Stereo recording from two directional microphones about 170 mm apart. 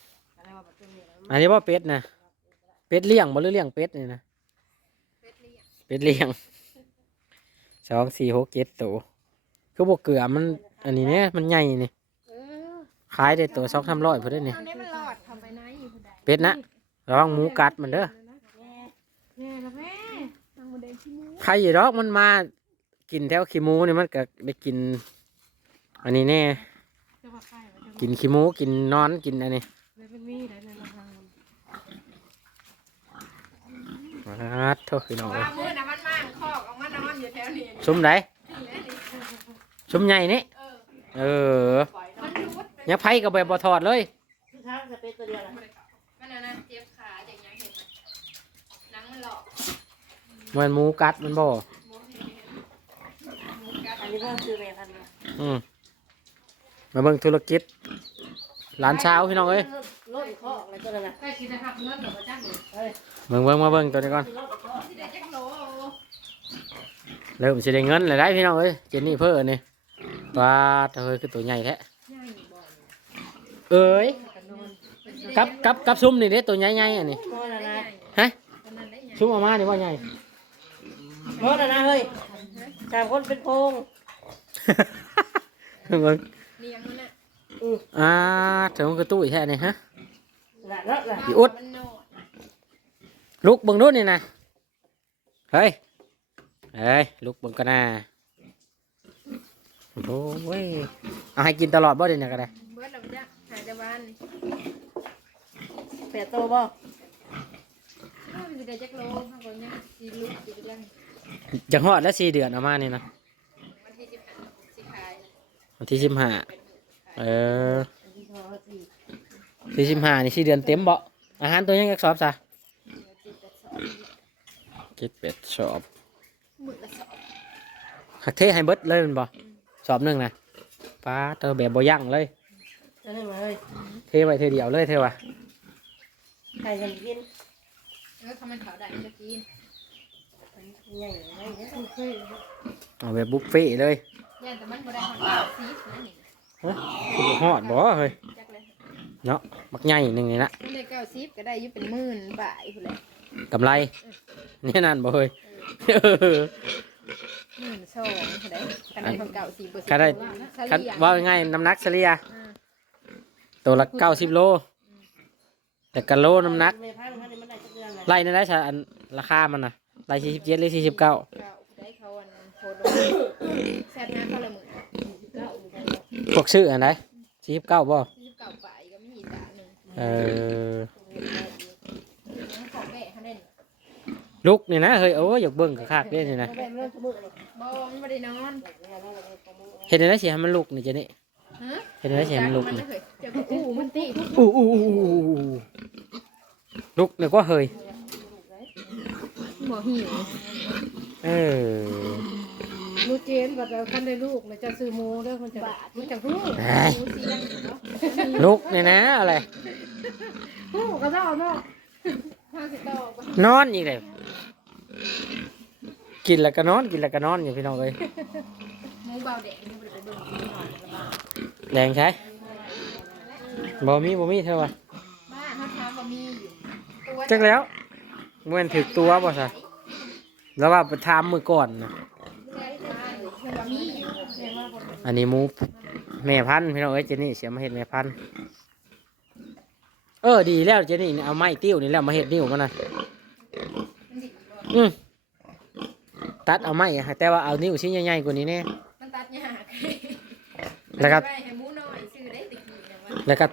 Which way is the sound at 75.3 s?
40° right (ahead or behind).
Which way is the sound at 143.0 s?
15° right (ahead or behind).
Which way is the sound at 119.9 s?
5° left (ahead or behind).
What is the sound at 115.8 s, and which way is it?
Speech, 35° right (ahead or behind).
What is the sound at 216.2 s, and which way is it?
Speech, 30° right (ahead or behind).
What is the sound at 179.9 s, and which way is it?
Speech, 35° right (ahead or behind).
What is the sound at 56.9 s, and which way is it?
Speech, 20° right (ahead or behind).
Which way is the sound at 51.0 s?
15° right (ahead or behind).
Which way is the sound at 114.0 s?
65° right (ahead or behind).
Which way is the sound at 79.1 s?
45° right (ahead or behind).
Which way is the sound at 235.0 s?
20° right (ahead or behind).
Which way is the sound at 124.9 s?
35° right (ahead or behind).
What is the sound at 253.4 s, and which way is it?
Speech, 40° right (ahead or behind).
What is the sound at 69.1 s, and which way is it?
A woman's voice, 25° right (ahead or behind).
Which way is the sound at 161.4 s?
20° right (ahead or behind).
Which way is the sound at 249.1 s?
70° right (ahead or behind).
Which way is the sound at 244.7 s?
35° right (ahead or behind).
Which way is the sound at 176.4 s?
25° right (ahead or behind).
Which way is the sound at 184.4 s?
40° right (ahead or behind).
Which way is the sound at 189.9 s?
30° right (ahead or behind).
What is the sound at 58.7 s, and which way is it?
Speech, 25° right (ahead or behind).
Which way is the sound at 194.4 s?
75° right (ahead or behind).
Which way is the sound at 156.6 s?
15° right (ahead or behind).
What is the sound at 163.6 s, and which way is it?
Speech, 25° right (ahead or behind).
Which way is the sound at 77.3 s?
50° left (ahead or behind).